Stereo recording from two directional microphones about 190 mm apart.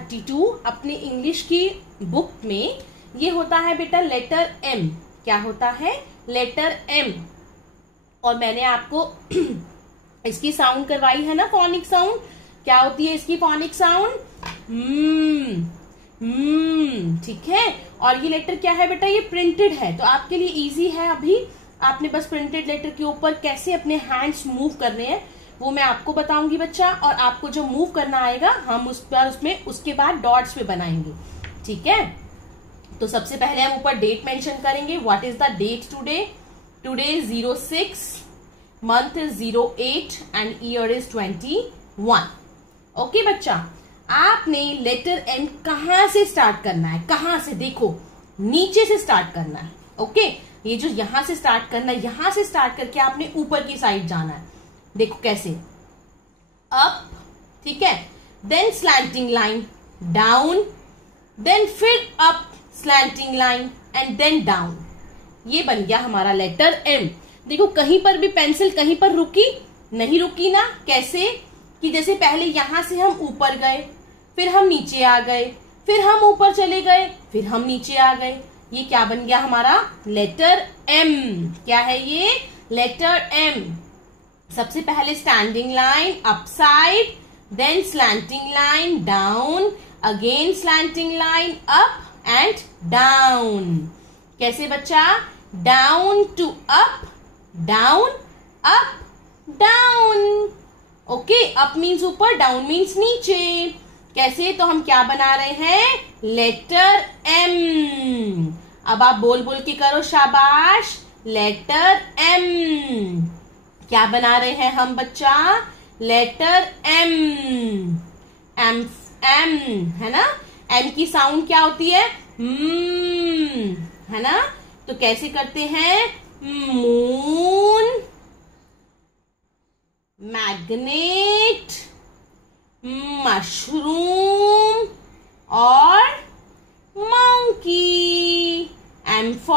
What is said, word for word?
Thirty two अपनी English की book में ये होता है बेटा लेटर एम। क्या होता है? Letter M. और मैंने आपको इसकी साउंड करवाई है ना, फोनिक साउंड। क्या होती है इसकी फोनिक साउंड? हम्म हम्म ठीक है। और ये लेटर क्या है बेटा? ये प्रिंटेड है, तो आपके लिए इजी है। अभी आपने बस प्रिंटेड लेटर के ऊपर कैसे अपने हैंड्स मूव करने हैं वो मैं आपको बताऊंगी बच्चा। और आपको जो मूव करना आएगा हम उस पर उसमें उसके बाद डॉट्स पे बनाएंगे, ठीक है। तो सबसे पहले हम ऊपर डेट मेंशन करेंगे। What is the date today? Today is zero six, month is zero eight and year is twenty one. Okay बच्चा, आपने लेटर एम कहां से स्टार्ट करना है? कहां से? देखो नीचे से स्टार्ट करना है। ओके, ये जो यहां से स्टार्ट करना है, यहां से स्टार्ट करके आपने ऊपर की साइड जाना है। देखो कैसे, अप, ठीक है, then slanting line, down, then फिर up, slanting line and then down. ये बन गया हमारा लेटर एम। देखो कहीं पर भी पेंसिल कहीं पर रुकी नहीं, रुकी ना। कैसे कि जैसे पहले यहां से हम ऊपर गए, फिर हम नीचे आ गए, फिर हम ऊपर चले गए, फिर हम नीचे आ गए। ये क्या बन गया हमारा? Letter M. क्या है ये? Letter M. सबसे पहले standing line up side, then slanting line down, again slanting line up and down. कैसे बच्चा? Down to up, down, up, down. Okay, up means ऊपर, डाउन मीन्स नीचे। कैसे? तो हम क्या बना रहे हैं? Letter M. अब आप बोल बोल के करो शाबाश, लेटर एम। क्या बना रहे हैं हम बच्चा? Letter M. एम एम है ना। एम की साउंड क्या होती है? हम्म, है ना। तो कैसे करते हैं? मून, मैग्नेट, मशरूम और मंकी। M for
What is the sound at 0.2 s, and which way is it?
A woman's voice, 50° left (ahead or behind).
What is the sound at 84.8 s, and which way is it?
A woman's voice, 40° left (ahead or behind).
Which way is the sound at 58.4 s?
40° left (ahead or behind).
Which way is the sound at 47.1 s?
40° left (ahead or behind).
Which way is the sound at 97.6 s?
40° left (ahead or behind).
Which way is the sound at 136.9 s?
35° left (ahead or behind).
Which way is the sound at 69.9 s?
40° left (ahead or behind).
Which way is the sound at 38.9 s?
40° left (ahead or behind).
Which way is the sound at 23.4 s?
45° left (ahead or behind).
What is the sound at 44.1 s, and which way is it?
A woman's voice, 45° left (ahead or behind).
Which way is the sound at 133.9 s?
40° left (ahead or behind).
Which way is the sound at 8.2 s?
40° left (ahead or behind).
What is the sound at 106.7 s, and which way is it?
A woman's voice, 40° left (ahead or behind).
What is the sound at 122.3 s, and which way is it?
Speech, 40° left (ahead or behind).